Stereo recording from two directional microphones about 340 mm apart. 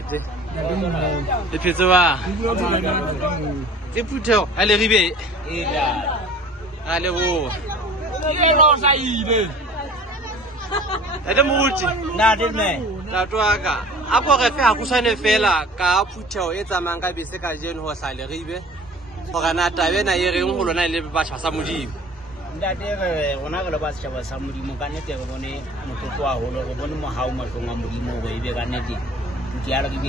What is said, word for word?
Et puis ça va. Et plutôt, allez arriver. Allez où? Ada muti. Na dime. Na toaka. Ako re fe akusane fela ka phutho e tsamanga bese ka jeno ho sa le ribe. Go kana tabe na ye reng go lona le ba tshwasa modimo. Ndate re rona ga le ba tshwasa sa modimo ka nete re bone mototlo a holo go bone mo hao matlong a modimo go ibe ka nete. Ke ya re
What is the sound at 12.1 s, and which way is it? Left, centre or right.
Speech, centre.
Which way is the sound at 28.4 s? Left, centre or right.
Centre.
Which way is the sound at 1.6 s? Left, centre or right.
Centre.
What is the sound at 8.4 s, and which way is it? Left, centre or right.
A man's voice, right.